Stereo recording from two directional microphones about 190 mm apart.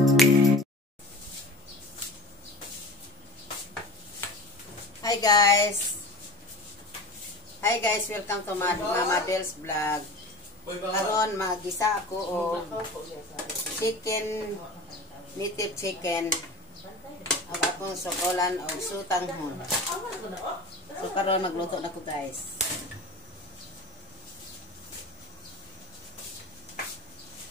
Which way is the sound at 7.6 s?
15° left (ahead or behind).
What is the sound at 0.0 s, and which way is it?
Music, centre (ahead or behind).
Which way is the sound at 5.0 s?
20° left (ahead or behind).